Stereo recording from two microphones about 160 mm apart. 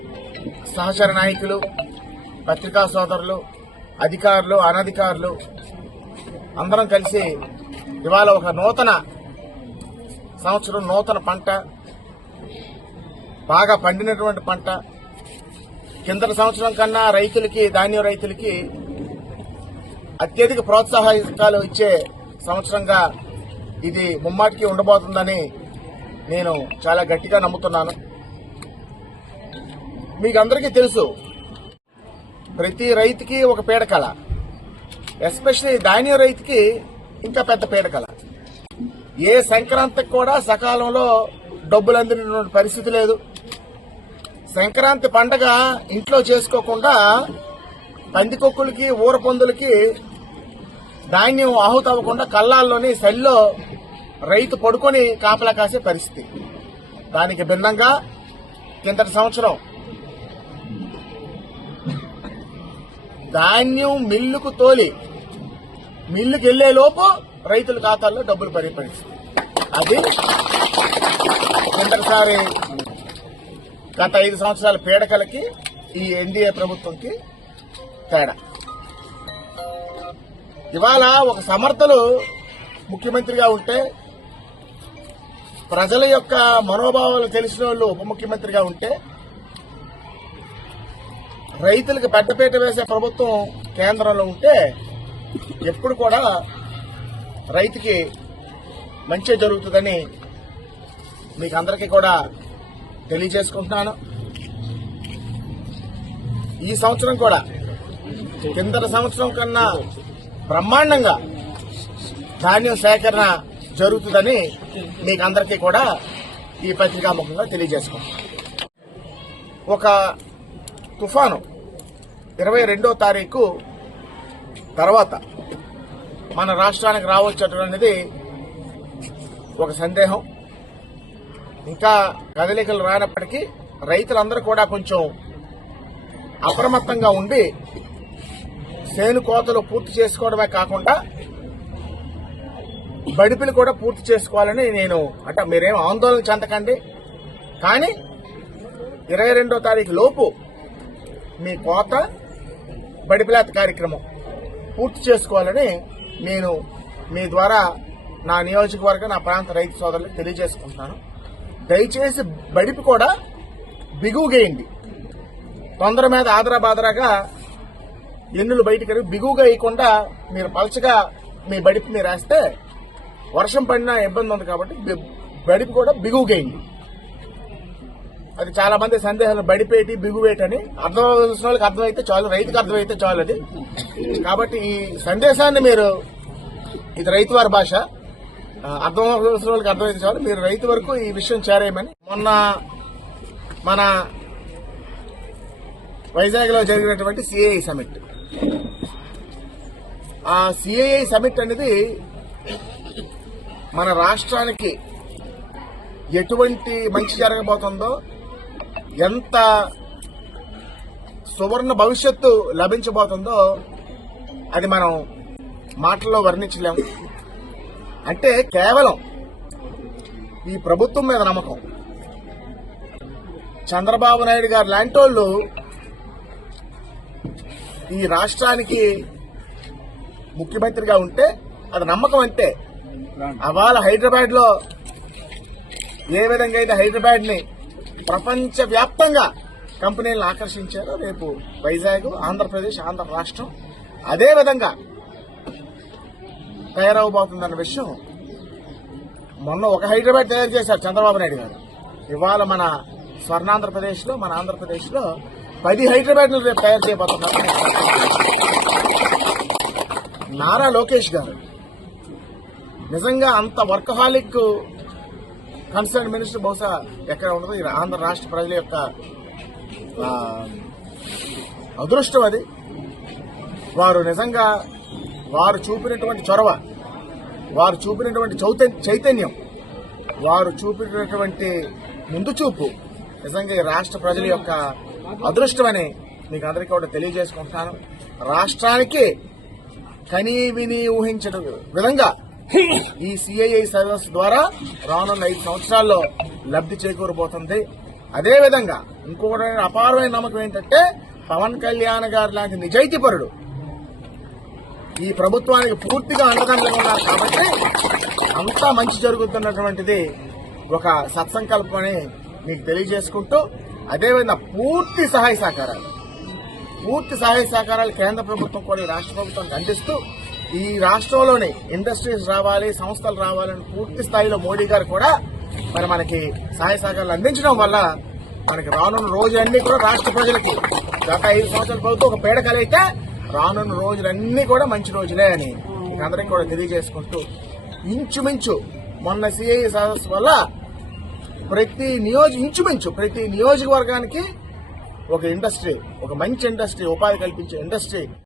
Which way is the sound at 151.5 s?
25° right (ahead or behind).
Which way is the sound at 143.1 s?
5° right (ahead or behind).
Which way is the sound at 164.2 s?
10° right (ahead or behind).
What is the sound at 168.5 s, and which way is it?
A man's voice, centre (ahead or behind).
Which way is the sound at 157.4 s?
20° right (ahead or behind).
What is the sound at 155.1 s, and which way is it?
A man's voice, 5° right (ahead or behind).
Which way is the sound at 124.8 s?
Centre (ahead or behind).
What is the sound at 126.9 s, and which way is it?
Speech, 10° right (ahead or behind).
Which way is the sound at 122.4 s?
Centre (ahead or behind).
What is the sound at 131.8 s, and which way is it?
A man's voice, 5° right (ahead or behind).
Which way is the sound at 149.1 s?
5° right (ahead or behind).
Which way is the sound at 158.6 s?
5° right (ahead or behind).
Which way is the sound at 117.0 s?
25° right (ahead or behind).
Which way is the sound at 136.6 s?
Centre (ahead or behind).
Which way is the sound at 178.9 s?
Centre (ahead or behind).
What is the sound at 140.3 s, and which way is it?
A man's voice, centre (ahead or behind).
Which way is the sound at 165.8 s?
10° right (ahead or behind).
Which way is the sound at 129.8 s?
10° right (ahead or behind).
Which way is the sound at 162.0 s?
5° right (ahead or behind).